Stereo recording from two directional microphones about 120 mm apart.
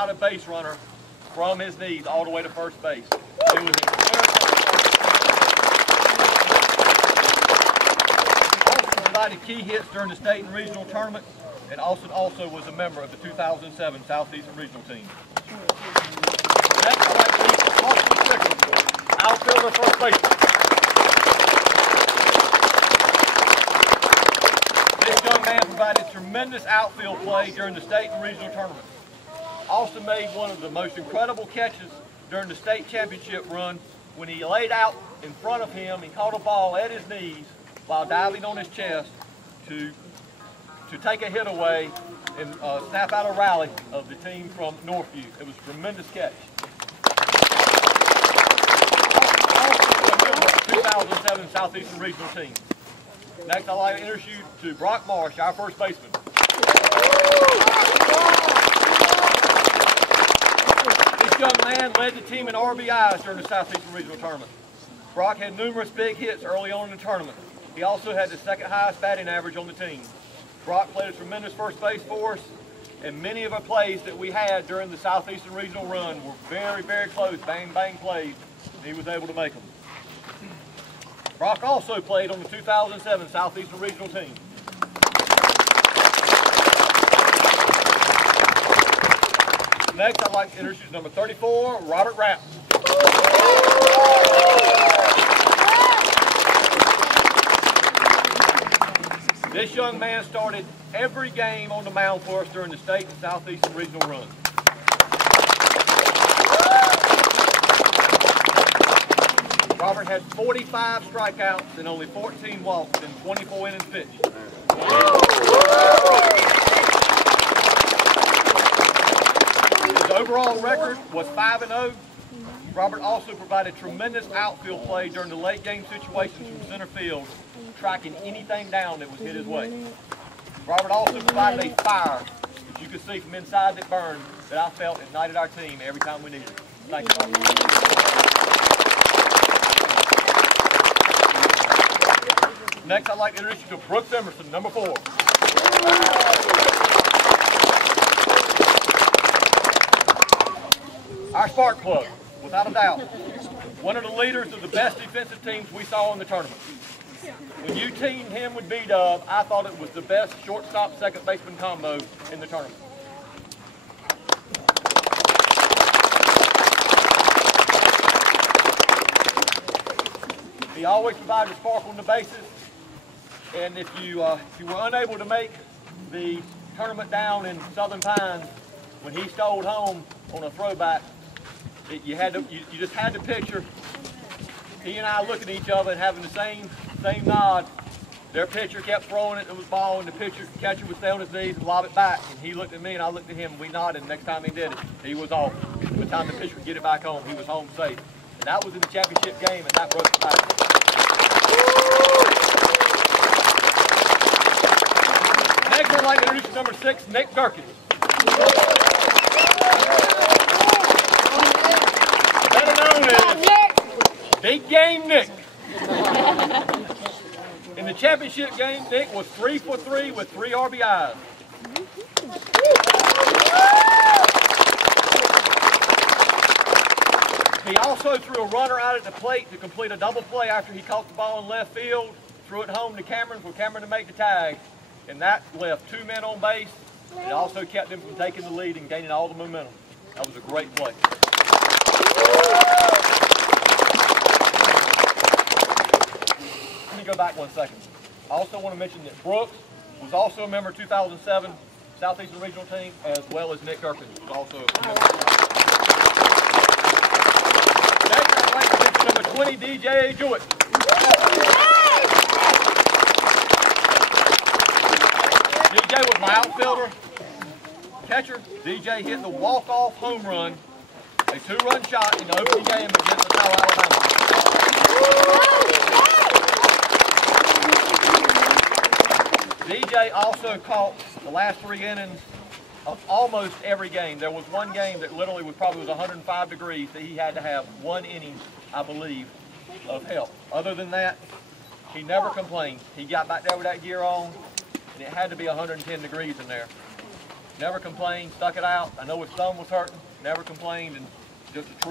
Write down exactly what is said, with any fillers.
A base runner from his knees all the way to first base. It was incredible. He also provided key hits during the state and regional tournament, and Austin also was a member of the two thousand seven Southeastern Regional Team. Next, I'd like to meet Austin Strickland, outfielder, first baseman. This young man provided tremendous outfield play during the state and regional tournament. Austin made one of the most incredible catches during the state championship run when he laid out in front of him and caught a ball at his knees while diving on his chest to, to take a hit away and uh, snap out a rally of the team from Northview. It was a tremendous catch. Austin was a member of the two thousand seven Southeastern Regional Team. Next, I'd like to introduce you to Brock Marsh, our first baseman. This young man led the team in R B Is during the Southeastern Regional Tournament. Brock had numerous big hits early on in the tournament. He also had the second highest batting average on the team. Brock played a tremendous first base for us, and many of the plays that we had during the Southeastern Regional run were very, very close, bang, bang plays, and he was able to make them. Brock also played on the two thousand seven Southeastern Regional Team. Next, I'd like to introduce number thirty-four, Robert Rapp. This young man started every game on the mound for us during the state and Southeastern Regional run. Robert had forty-five strikeouts and only fourteen walks in twenty-four innings pitched. His overall record was five and oh. Robert also provided tremendous outfield play during the late game situations from center field, tracking anything down that was hit his way. Robert also provided a fire that you could see from inside that burned that I felt ignited our team every time we needed it. Thank you, Robert. Next, I'd like to introduce you to Brooks Emerson, number four. Our spark plug, without a doubt. One of the leaders of the best defensive teams we saw in the tournament. When you teamed him with B-Dub, I thought it was the best shortstop second baseman combo in the tournament. He always provides a sparkle on the bases. And if you, uh, if you were unable to make the tournament down in Southern Pines, when he stole home on a throwback, it, you had to, you, you just had to picture he and I looking at each other and having the same, same nod. Their pitcher kept throwing it and was ball, and the pitcher catcher would stay on his knees and lob it back. And he looked at me and I looked at him, and we nodded. Next time he did it, he was off. By the time the pitcher would get it back home, he was home safe. And that was in the championship game, and that broke the back. Next, I'd like to introduce number six, Nick Durkin. Better known as Big Game Nick. In the championship game, Nick was three for three with three R B Is. He also threw a runner out at the plate to complete a double play after he caught the ball in left field, threw it home to Cameron for Cameron to make the tag, and that left two men on base. It also kept him from taking the lead and gaining all the momentum. That was a great play. Let me go back one second. I also want to mention that Brooks was also a member of two thousand seven Southeastern Regional Team, as well as Nick Durkin was also a member. Next, I'd like to mention number twenty, D J Jewett. D J was my outfielder. Catcher, D J hit the walk-off home run, a two-run shot in the opening game against Ocala, Alabama. D J also caught the last three innings of almost every game. There was one game that literally was probably was one hundred five degrees that he had to have one inning, I believe, of help. Other than that, he never complained. He got back there with that gear on, and it had to be one hundred ten degrees in there. Never complained, stuck it out. I know his thumb was hurting, never complained, and just a true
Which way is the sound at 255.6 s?
45° left (ahead or behind).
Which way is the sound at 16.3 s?
35° left (ahead or behind).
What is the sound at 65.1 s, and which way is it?
A man's voice, 10° left (ahead or behind).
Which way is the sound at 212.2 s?
45° left (ahead or behind).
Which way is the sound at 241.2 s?
40° left (ahead or behind).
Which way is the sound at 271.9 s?
10° left (ahead or behind).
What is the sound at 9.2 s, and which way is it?
Speech, 5° left (ahead or behind).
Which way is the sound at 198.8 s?
45° left (ahead or behind).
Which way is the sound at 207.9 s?
35° left (ahead or behind).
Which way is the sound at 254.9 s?
45° left (ahead or behind).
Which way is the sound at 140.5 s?
45° left (ahead or behind).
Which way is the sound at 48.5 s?
45° left (ahead or behind).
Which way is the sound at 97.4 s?
40° left (ahead or behind).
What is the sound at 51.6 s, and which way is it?
A man's voice, 10° left (ahead or behind).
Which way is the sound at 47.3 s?
40° left (ahead or behind).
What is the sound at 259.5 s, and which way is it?
Speech, 10° left (ahead or behind).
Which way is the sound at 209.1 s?
50° left (ahead or behind).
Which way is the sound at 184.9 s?
10° left (ahead or behind).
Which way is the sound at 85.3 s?
45° left (ahead or behind).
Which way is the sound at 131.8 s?
25° right (ahead or behind).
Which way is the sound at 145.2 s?
45° left (ahead or behind).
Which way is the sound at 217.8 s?
10° left (ahead or behind).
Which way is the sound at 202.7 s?
50° left (ahead or behind).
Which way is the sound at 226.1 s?
40° left (ahead or behind).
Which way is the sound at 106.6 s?
40° left (ahead or behind).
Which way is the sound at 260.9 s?
50° left (ahead or behind).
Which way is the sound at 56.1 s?
45° left (ahead or behind).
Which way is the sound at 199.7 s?
40° left (ahead or behind).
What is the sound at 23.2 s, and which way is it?
Applause, 45° left (ahead or behind).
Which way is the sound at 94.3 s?
45° left (ahead or behind).